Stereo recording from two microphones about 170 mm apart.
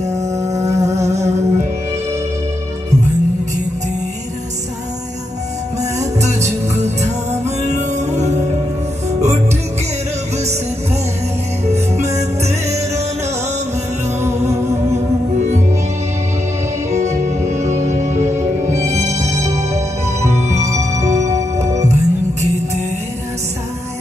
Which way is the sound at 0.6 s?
40° right (ahead or behind).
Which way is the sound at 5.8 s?
40° right (ahead or behind).